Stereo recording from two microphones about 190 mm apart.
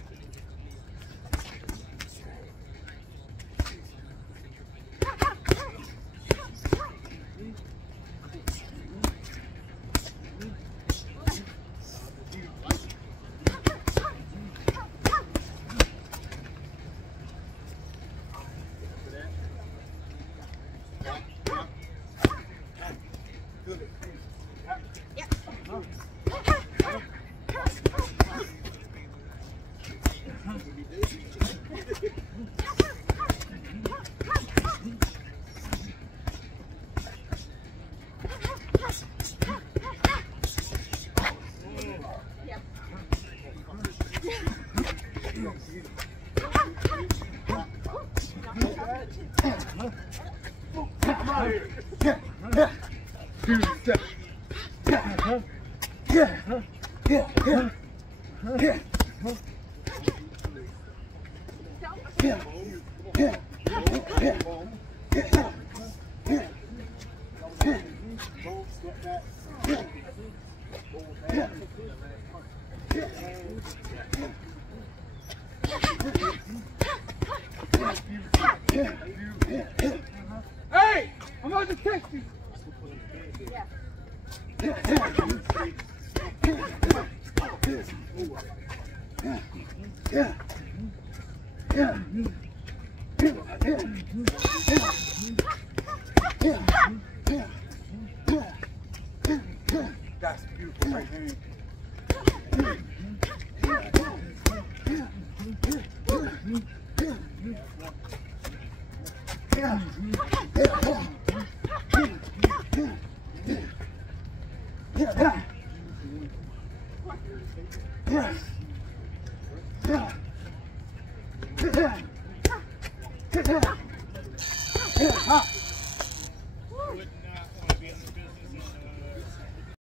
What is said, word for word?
Hey, I'm about to text you. Yeah. Yeah. Yeah. That's beautiful right hand. Yeah. Yeah. Yeah. Yeah. Yeah. Yeah. Yeah.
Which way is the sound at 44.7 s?
10° left (ahead or behind).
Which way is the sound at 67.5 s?
10° left (ahead or behind).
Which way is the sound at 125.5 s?
30° right (ahead or behind).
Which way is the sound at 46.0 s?
5° right (ahead or behind).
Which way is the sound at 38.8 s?
10° left (ahead or behind).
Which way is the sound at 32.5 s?
5° right (ahead or behind).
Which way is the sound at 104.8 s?
20° left (ahead or behind).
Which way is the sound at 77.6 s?
5° left (ahead or behind).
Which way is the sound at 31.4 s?
5° left (ahead or behind).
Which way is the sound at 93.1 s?
15° left (ahead or behind).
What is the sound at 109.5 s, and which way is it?
Speech, 15° left (ahead or behind).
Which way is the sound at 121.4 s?
15° left (ahead or behind).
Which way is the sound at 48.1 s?
15° left (ahead or behind).